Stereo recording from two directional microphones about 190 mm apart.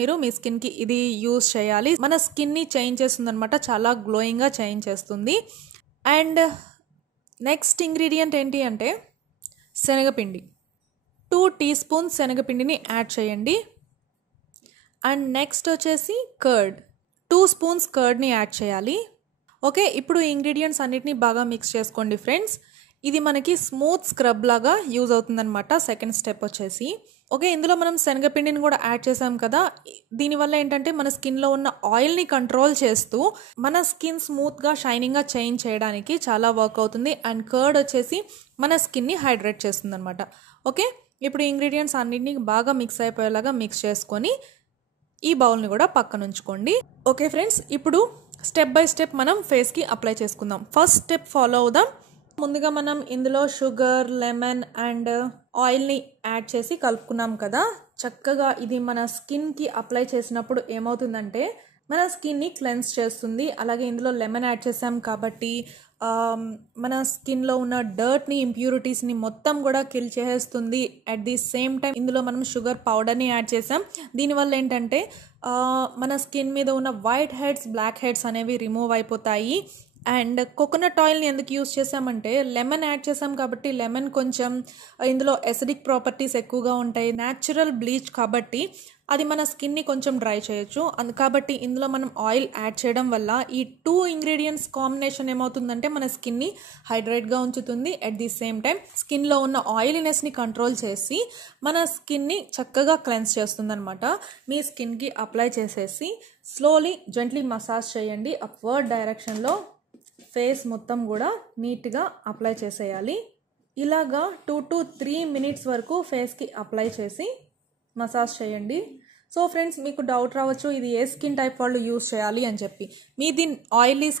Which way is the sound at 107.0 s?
20° right (ahead or behind).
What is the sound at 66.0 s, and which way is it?
Speech, 15° right (ahead or behind).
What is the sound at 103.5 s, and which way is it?
Speech, 20° right (ahead or behind).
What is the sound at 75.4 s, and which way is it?
A woman's voice, 15° right (ahead or behind).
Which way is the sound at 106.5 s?
35° right (ahead or behind).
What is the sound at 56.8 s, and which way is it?
Speech, 15° right (ahead or behind).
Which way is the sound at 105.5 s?
45° right (ahead or behind).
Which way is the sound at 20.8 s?
35° right (ahead or behind).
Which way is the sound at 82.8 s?
25° right (ahead or behind).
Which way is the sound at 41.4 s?
35° right (ahead or behind).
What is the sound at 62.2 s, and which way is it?
Speech, 30° right (ahead or behind).